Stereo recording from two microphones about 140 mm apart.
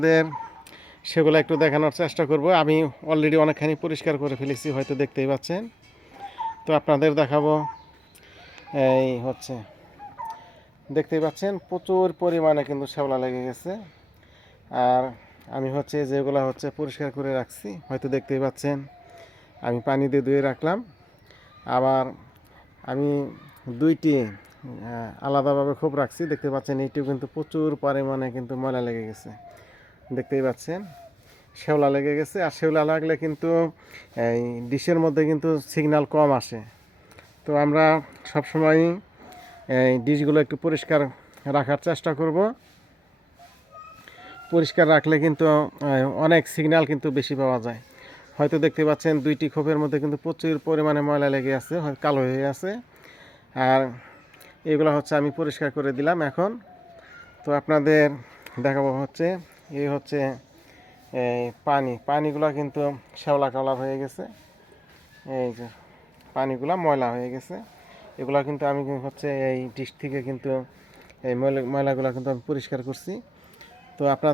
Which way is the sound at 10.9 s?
5° left (ahead or behind).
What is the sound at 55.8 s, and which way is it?
Speech, centre (ahead or behind).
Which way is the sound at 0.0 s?
5° right (ahead or behind).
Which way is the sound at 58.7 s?
5° right (ahead or behind).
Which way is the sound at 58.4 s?
15° right (ahead or behind).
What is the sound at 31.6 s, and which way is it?
Speech, 10° right (ahead or behind).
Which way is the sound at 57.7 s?
15° right (ahead or behind).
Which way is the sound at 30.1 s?
10° right (ahead or behind).